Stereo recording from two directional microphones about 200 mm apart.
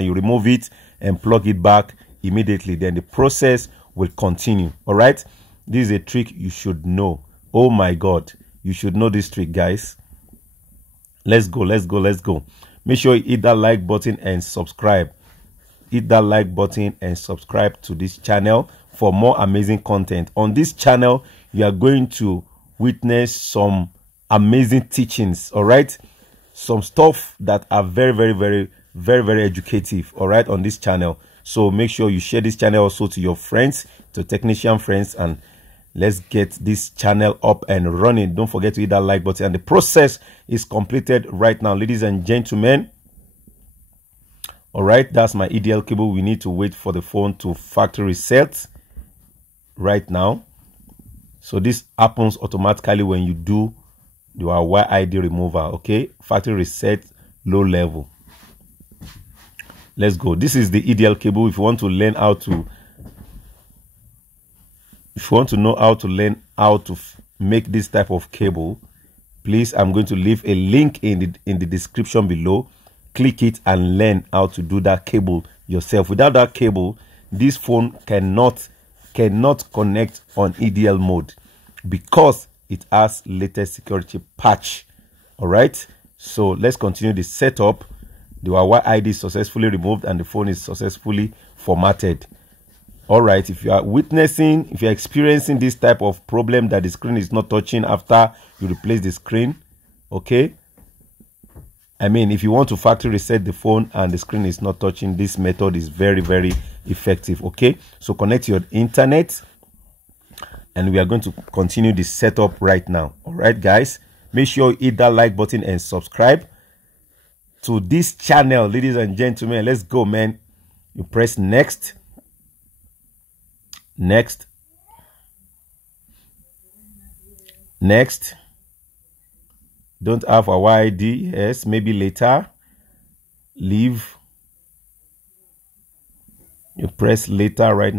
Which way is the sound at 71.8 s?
35° right (ahead or behind).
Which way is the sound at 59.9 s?
30° right (ahead or behind).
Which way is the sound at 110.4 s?
35° right (ahead or behind).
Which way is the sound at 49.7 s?
30° right (ahead or behind).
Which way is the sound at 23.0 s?
30° right (ahead or behind).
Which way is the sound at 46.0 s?
30° right (ahead or behind).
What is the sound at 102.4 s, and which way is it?
Speech, 30° right (ahead or behind).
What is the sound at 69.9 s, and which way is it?
Speech, 30° right (ahead or behind).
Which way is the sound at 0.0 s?
35° right (ahead or behind).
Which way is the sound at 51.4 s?
30° right (ahead or behind).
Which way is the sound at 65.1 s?
30° right (ahead or behind).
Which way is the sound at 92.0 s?
30° right (ahead or behind).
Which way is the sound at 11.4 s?
30° right (ahead or behind).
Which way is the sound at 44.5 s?
35° right (ahead or behind).